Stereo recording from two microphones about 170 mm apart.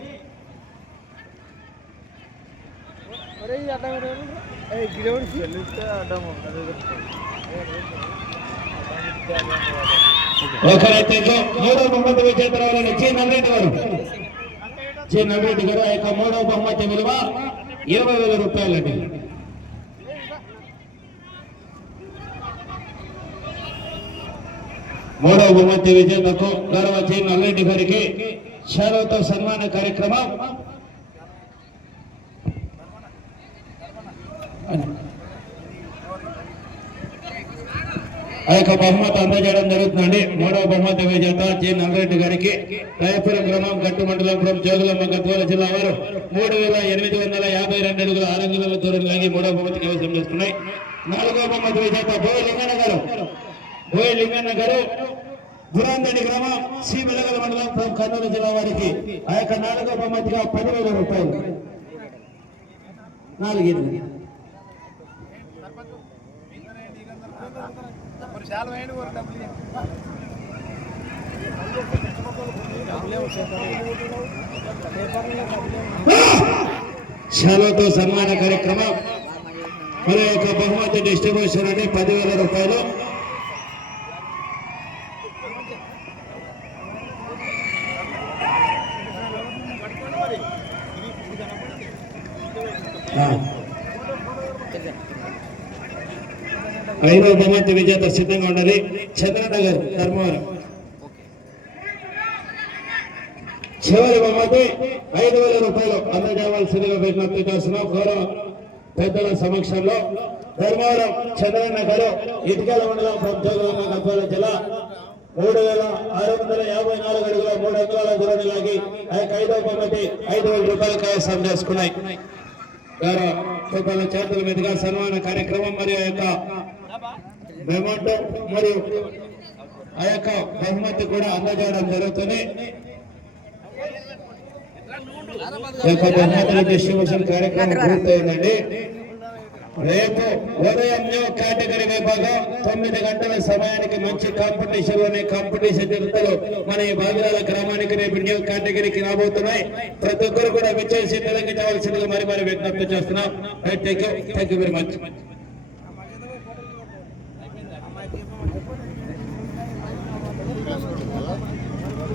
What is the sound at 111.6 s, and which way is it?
A man's voice, 50° right (ahead or behind).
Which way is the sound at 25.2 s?
50° right (ahead or behind).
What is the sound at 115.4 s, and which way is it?
A man's voice, 45° right (ahead or behind).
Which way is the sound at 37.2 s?
65° right (ahead or behind).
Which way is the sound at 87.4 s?
55° right (ahead or behind).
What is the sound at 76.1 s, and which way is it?
Gasp, 55° right (ahead or behind).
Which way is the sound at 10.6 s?
85° left.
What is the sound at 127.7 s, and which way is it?
A man's voice, 50° right (ahead or behind).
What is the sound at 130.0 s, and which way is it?
A man's voice, 65° right (ahead or behind).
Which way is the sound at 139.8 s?
70° right (ahead or behind).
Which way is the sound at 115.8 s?
45° right (ahead or behind).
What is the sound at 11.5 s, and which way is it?
A man's voice, 45° right (ahead or behind).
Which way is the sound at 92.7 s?
55° right (ahead or behind).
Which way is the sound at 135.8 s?
65° right (ahead or behind).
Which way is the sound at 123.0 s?
90° right.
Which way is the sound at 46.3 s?
60° right (ahead or behind).